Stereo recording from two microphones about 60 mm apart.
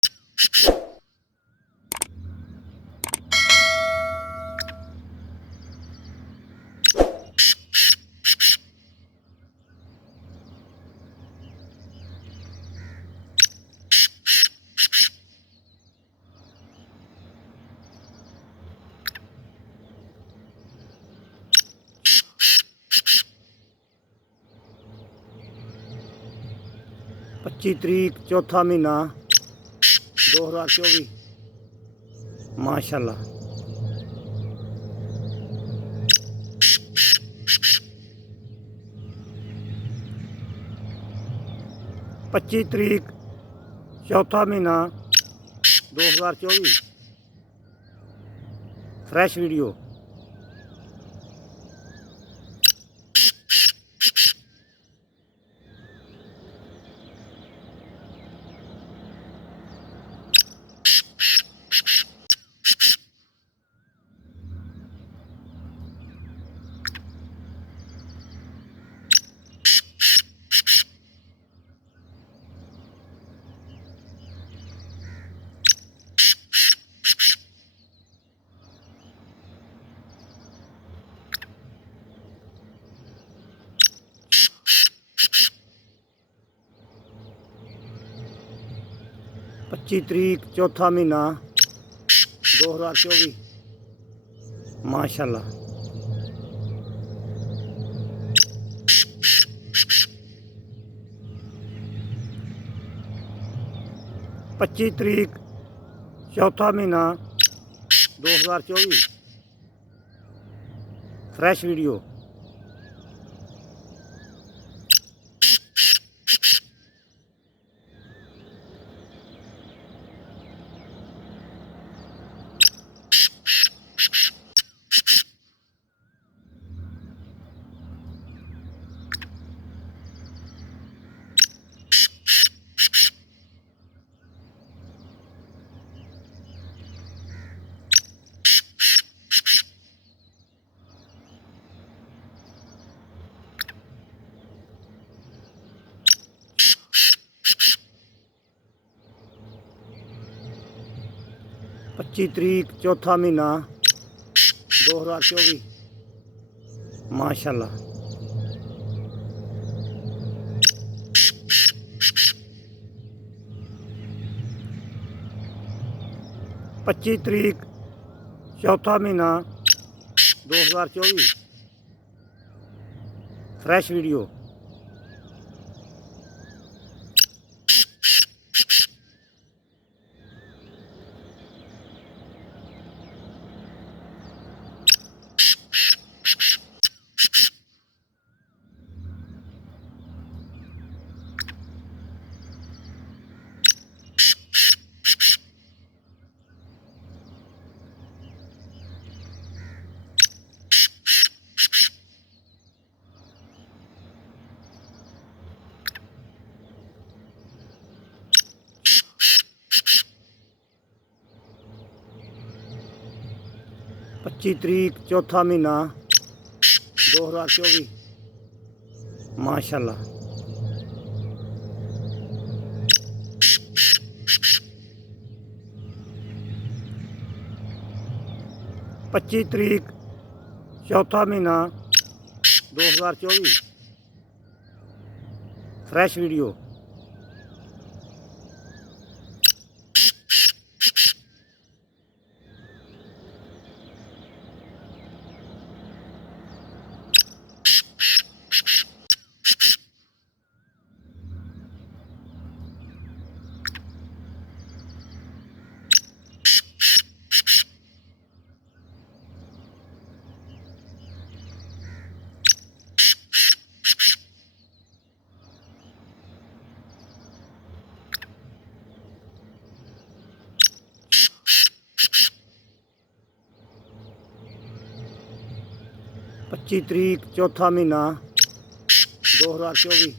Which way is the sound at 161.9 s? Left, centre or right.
Right.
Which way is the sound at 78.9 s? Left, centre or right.
Right.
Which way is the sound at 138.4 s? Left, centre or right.
Right.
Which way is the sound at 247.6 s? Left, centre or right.
Right.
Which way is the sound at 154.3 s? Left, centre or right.
Right.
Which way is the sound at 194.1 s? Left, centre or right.
Right.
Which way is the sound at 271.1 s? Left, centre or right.
Right.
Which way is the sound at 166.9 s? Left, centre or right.
Centre.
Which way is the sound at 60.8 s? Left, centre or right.
Right.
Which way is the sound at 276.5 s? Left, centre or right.
Centre.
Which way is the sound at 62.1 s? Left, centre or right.
Right.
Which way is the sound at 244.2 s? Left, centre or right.
Centre.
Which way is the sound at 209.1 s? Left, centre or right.
Right.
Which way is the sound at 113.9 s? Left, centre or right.
Right.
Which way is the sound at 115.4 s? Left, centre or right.
Right.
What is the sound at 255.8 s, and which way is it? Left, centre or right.
Cricket, right.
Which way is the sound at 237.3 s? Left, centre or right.
Right.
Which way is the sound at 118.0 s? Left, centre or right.
Centre.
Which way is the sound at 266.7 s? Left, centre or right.
Centre.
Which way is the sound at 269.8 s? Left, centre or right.
Centre.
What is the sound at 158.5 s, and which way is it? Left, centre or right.
Music, right.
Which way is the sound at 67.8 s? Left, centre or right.
Centre.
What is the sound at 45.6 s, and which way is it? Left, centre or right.
Speech, right.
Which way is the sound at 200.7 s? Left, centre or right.
Right.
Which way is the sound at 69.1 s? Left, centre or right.
Right.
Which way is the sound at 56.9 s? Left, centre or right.
Centre.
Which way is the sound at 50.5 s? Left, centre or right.
Right.